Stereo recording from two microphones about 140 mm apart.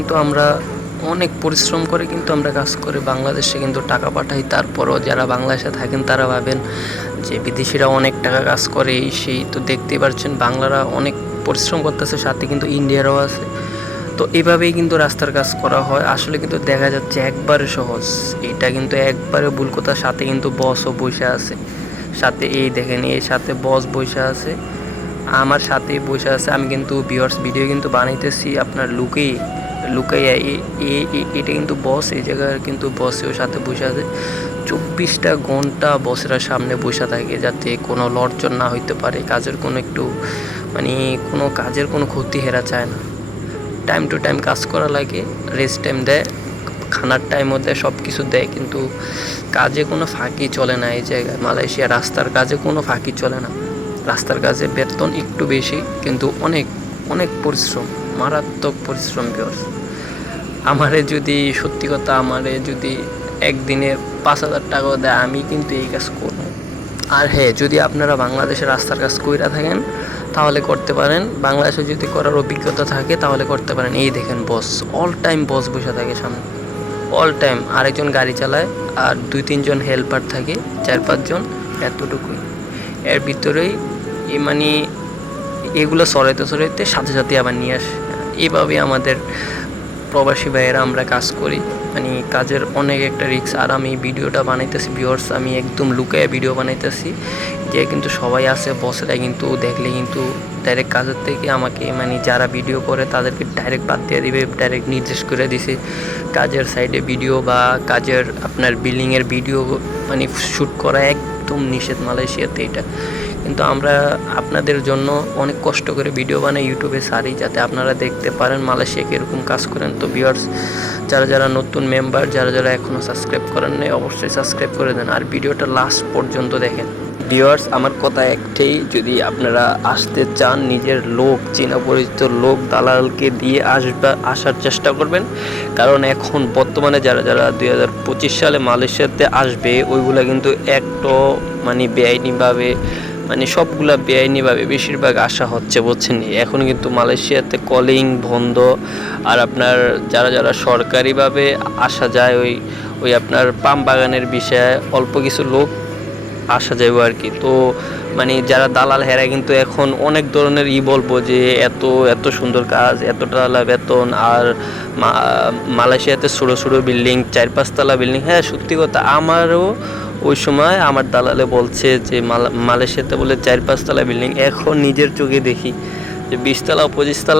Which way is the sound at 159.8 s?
5° right (ahead or behind).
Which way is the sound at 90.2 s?
10° left (ahead or behind).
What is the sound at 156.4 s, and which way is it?
Speech, 10° left (ahead or behind).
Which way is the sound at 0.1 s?
10° left (ahead or behind).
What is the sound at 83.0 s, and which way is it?
Speech, 10° left (ahead or behind).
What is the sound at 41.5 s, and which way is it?
Speech, 5° left (ahead or behind).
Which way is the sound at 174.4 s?
15° left (ahead or behind).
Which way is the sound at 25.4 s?
15° left (ahead or behind).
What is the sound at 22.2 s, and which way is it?
Speech, 10° left (ahead or behind).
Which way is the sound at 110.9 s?
15° left (ahead or behind).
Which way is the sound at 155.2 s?
5° right (ahead or behind).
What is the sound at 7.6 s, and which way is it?
Speech, 10° left (ahead or behind).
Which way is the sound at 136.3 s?
5° right (ahead or behind).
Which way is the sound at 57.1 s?
15° left (ahead or behind).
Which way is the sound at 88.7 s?
5° left (ahead or behind).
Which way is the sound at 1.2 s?
5° left (ahead or behind).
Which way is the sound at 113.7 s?
10° left (ahead or behind).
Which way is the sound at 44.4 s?
5° left (ahead or behind).